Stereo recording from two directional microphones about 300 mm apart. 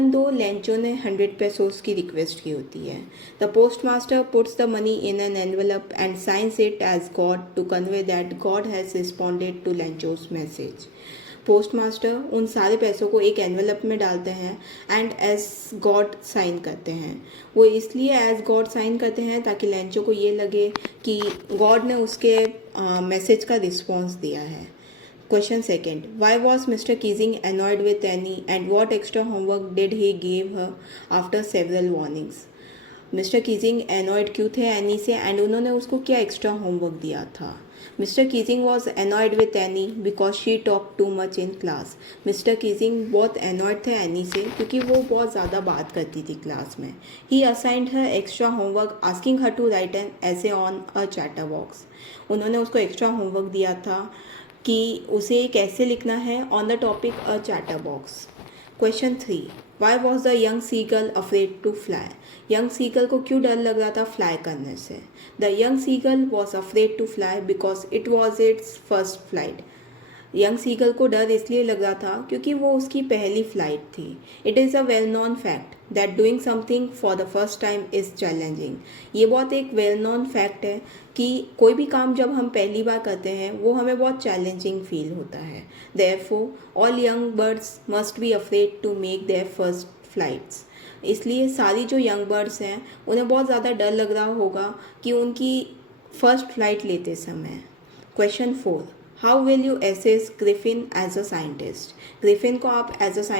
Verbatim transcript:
दो लेंचो ने hundred pesos की रिक्वेस्ट की होती है. The post master puts the money in an envelope and science it as God to convey that God has responded to लेंचोस message. Post master उन सारे पैसों को एक एनवेलप में डालते हैं एंड एज गॉड साइन करते हैं. वो इसलिए एज गॉड साइन करते हैं ताकि लेंचो को ये लगे कि गॉड ने उसके मैसेज का रिस्पॉन्स दिया है. Question second. Why was Mister Keesing annoyed with Annie and what extra homework did he give her after several warnings? Mister Keesing annoyed क्यों थे एनी से एंड उन्होंने उसको क्या एक्स्ट्रा होमवर्क दिया था? Mister Keesing was annoyed with Annie because she talked too much in class. Mister Keesing बहुत annoyed थे एनी से क्योंकि वो बहुत ज़्यादा बात करती थी क्लास में. He assigned her extra homework asking her to write an essay on a chatterbox. उन्होंने उसको एक्स्ट्रा होमवर्क दिया था कि उसे कैसे लिखना है on the topic a chatter box. Question three. Why was the young seagull afraid to fly? Young seagull को क्यों डर लग रहा था फ्लाई करने से? The young seagull was afraid to fly because it was it's first flight. Young seagull को डर इसलिए लग रहा था क्योंकि वो उसकी पहली फ्लाइट थी. It is a well known fact that doing something for the first time is challenging. ये बहुत एक वेल नोन फैक्ट है कि कोई भी काम जब हम पहली बार करते हैं वो हमें बहुत चैलेंजिंग फील होता है. Therefore all young birds must be afraid to make their first flights. इसलिए सारी जो यंग बर्ड्स हैं उन्हें बहुत ज़्यादा डर लग रहा होगा कि उनकी फर्स्ट फ्लाइट लेते समय. Question four. How will you assess Griffin as a scientist? Griffin को आप एज अ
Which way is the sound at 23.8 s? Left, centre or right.
Right.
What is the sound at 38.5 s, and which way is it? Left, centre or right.
A woman's voice, right.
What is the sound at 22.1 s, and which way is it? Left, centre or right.
Speech, right.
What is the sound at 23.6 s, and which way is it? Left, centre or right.
Speech, right.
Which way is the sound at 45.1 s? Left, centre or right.
Right.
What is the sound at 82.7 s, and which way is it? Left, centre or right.
A woman's voice, right.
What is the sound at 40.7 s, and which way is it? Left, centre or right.
A woman's voice, right.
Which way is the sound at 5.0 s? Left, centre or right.
Right.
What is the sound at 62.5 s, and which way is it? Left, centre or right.
Speech, right.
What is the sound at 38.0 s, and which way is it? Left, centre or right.
Speech, right.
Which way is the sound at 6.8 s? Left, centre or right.
Right.